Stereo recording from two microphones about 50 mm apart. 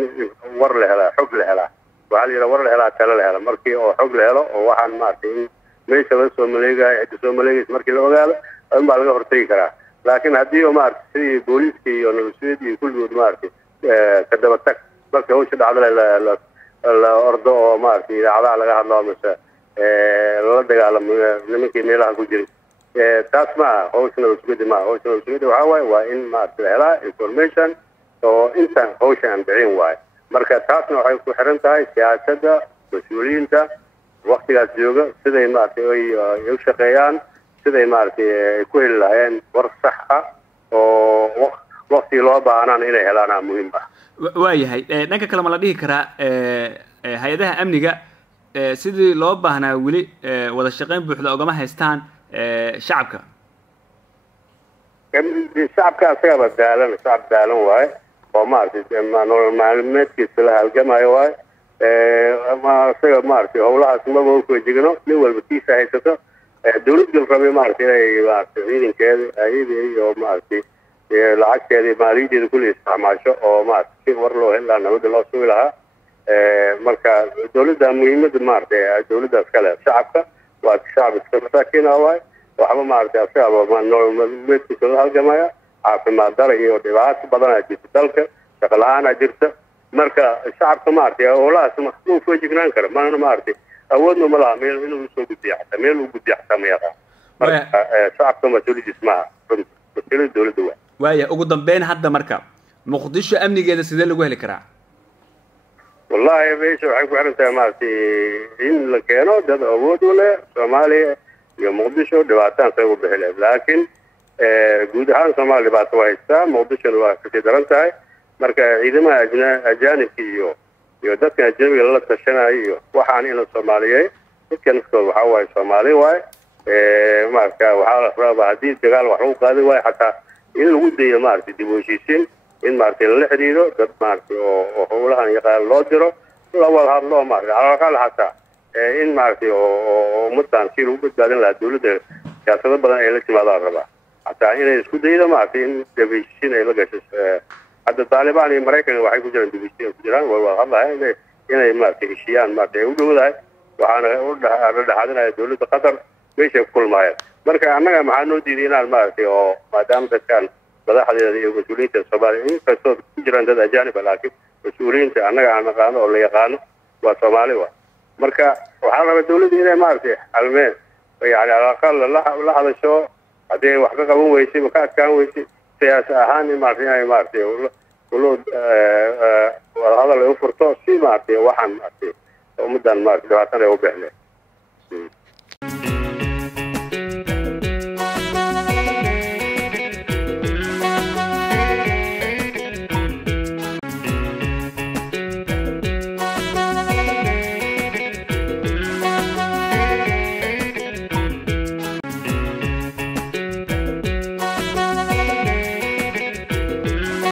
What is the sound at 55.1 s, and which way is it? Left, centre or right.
A man's voice, centre.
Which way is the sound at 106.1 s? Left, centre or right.
Centre.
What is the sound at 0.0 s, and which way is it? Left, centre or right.
Speech, centre.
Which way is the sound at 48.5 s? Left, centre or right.
Right.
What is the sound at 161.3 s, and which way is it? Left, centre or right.
Speech, centre.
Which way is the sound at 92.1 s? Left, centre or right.
Centre.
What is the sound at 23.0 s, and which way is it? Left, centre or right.
A man's voice, centre.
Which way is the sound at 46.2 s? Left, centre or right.
Right.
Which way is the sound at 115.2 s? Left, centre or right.
Centre.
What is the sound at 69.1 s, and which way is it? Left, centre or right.
Speech, centre.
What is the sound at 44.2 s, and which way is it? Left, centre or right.
Speech, right.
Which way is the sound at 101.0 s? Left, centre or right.
Centre.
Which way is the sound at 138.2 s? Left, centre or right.
Centre.